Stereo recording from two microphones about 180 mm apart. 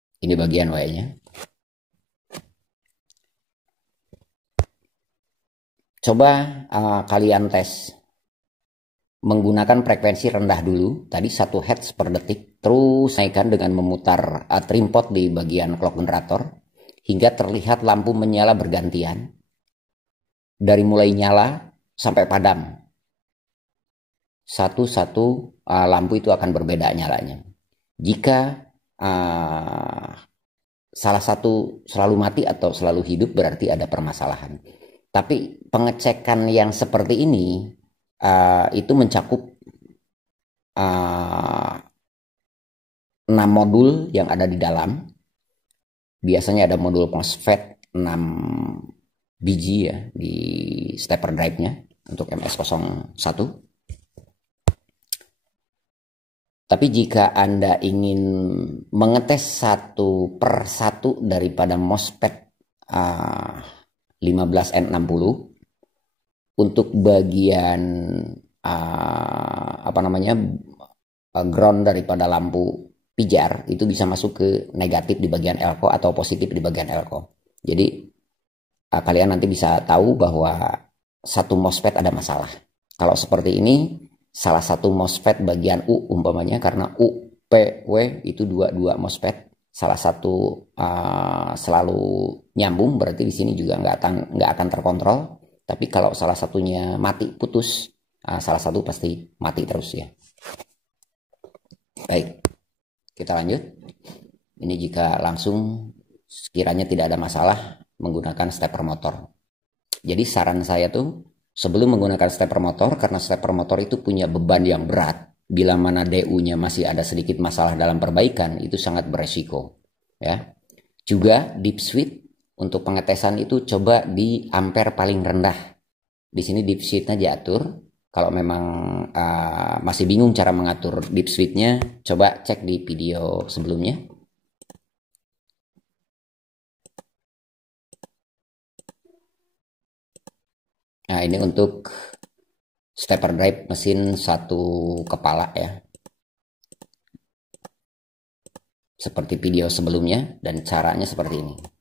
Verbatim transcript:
Ini bagian Y-nya. Coba uh, kalian tes menggunakan frekuensi rendah dulu, tadi satu hertz per detik, terus naikkan dengan memutar uh, trim pot di bagian clock generator hingga terlihat lampu menyala bergantian dari mulai nyala sampai padam. Satu-satu uh, lampu itu akan berbeda nyalanya. Jika uh, salah satu selalu mati atau selalu hidup, berarti ada permasalahan. Tapi pengecekan yang seperti ini uh, itu mencakup uh, enam modul yang ada di dalam. Biasanya ada modul MOSFET enam biji ya di stepper drive-nya untuk M S nol satu. Tapi jika Anda ingin mengetes satu per satu daripada MOSFET uh, lima belas N enam puluh untuk bagian uh, apa namanya uh, ground daripada lampu pijar itu bisa masuk ke negatif di bagian elko atau positif di bagian elko. Jadi uh, kalian nanti bisa tahu bahwa satu MOSFET ada masalah. Kalau seperti ini salah satu MOSFET bagian U umpamanya, karena U, P, W itu dua-dua MOSFET. Salah satu uh, selalu nyambung, berarti di sini juga nggak akan nggak akan terkontrol. Tapi kalau salah satunya mati putus, uh, salah satu pasti mati terus ya. Baik, kita lanjut. Ini jika langsung sekiranya tidak ada masalah menggunakan stepper motor. Jadi saran saya tuh sebelum menggunakan stepper motor, karena stepper motor itu punya beban yang berat. Bila mana D U-nya masih ada sedikit masalah dalam perbaikan, itu sangat beresiko. Ya. Juga deep switch untuk pengetesan itu coba di ampere paling rendah. Di sini deep switch-nya diatur. Kalau memang uh, masih bingung cara mengatur deep switch-nya, coba cek di video sebelumnya. Nah, ini untuk stepper drive mesin satu kepala ya. Seperti video sebelumnya, dan caranya seperti ini.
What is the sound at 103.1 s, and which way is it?
Speech, 30° left (ahead or behind).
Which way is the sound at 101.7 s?
35° left (ahead or behind).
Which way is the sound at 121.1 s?
30° left (ahead or behind).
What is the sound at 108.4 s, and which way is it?
Speech, 30° left (ahead or behind).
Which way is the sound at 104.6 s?
30° left (ahead or behind).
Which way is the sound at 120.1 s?
30° left (ahead or behind).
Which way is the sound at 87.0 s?
25° left (ahead or behind).